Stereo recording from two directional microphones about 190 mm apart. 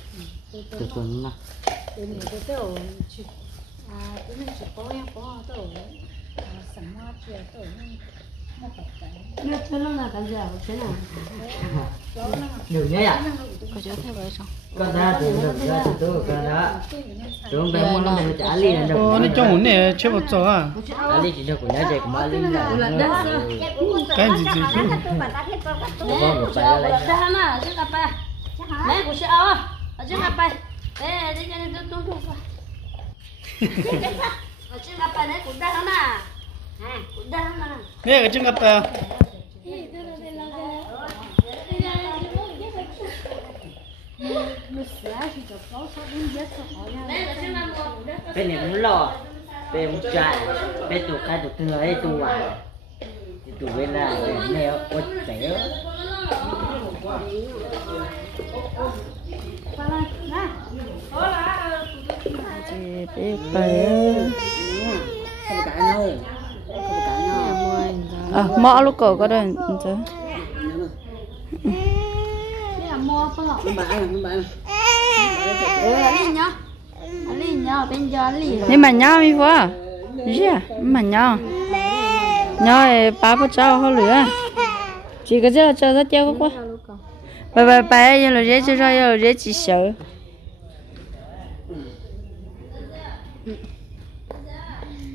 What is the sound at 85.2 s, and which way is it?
A woman's voice, 35° left (ahead or behind).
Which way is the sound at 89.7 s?
30° left (ahead or behind).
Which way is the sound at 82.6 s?
20° left (ahead or behind).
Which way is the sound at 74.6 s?
30° right (ahead or behind).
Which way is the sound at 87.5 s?
15° left (ahead or behind).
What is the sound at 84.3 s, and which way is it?
Baby cry, centre (ahead or behind).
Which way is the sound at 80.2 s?
25° left (ahead or behind).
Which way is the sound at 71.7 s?
25° right (ahead or behind).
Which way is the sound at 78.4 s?
20° left (ahead or behind).